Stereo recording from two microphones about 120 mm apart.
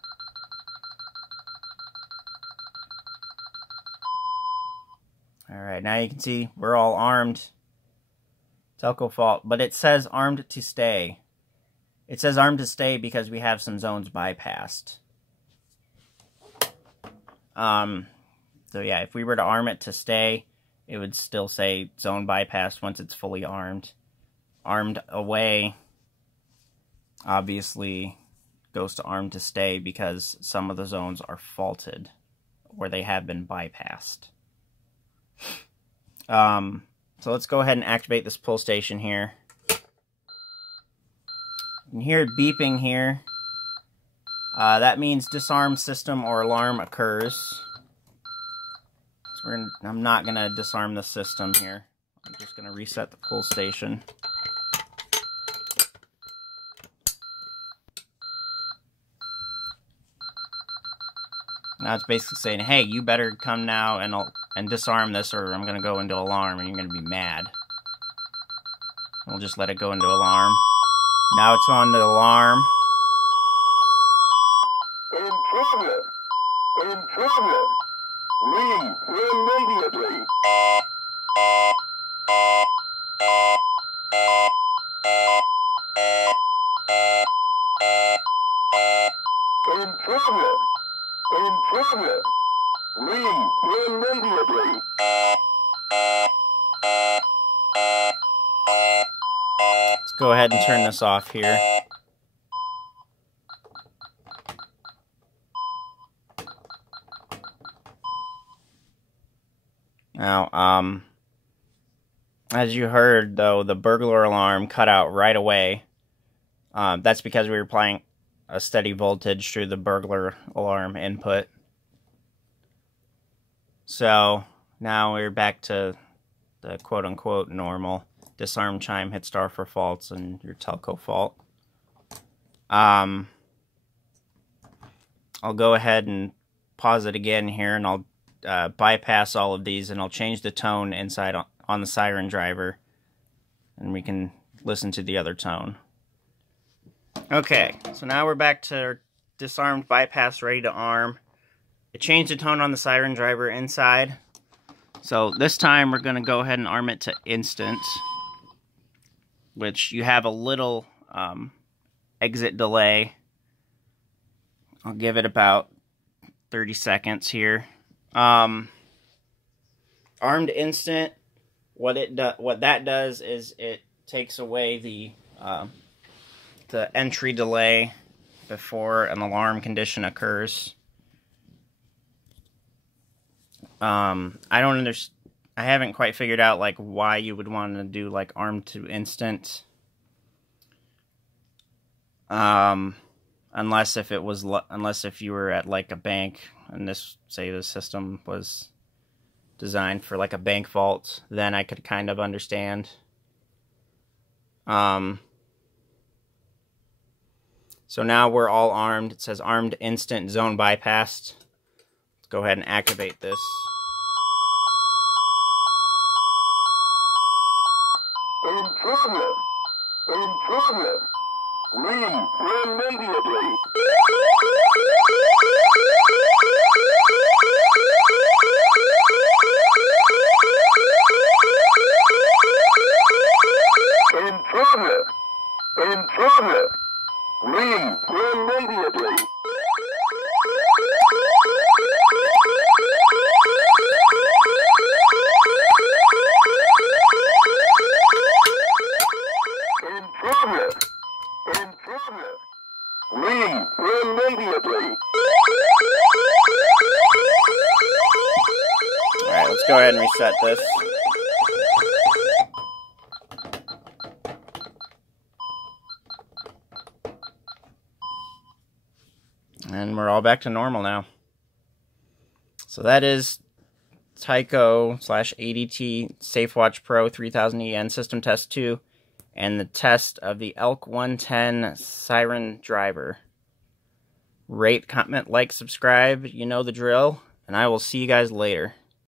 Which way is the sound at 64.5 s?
5° left (ahead or behind).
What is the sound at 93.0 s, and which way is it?
Speech, 70° left (ahead or behind).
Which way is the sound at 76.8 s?
80° left.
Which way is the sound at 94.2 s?
10° left (ahead or behind).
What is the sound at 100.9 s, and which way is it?
Speech, centre (ahead or behind).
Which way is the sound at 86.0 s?
70° left (ahead or behind).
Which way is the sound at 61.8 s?
5° left (ahead or behind).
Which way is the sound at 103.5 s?
40° right (ahead or behind).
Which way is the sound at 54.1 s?
55° left (ahead or behind).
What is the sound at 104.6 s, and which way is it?
Cash register, 45° right (ahead or behind).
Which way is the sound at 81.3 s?
75° left (ahead or behind).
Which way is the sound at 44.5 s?
20° left (ahead or behind).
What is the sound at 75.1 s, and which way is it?
Doorbell, 85° left.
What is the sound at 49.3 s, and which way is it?
Speech, 20° left (ahead or behind).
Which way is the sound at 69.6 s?
5° left (ahead or behind).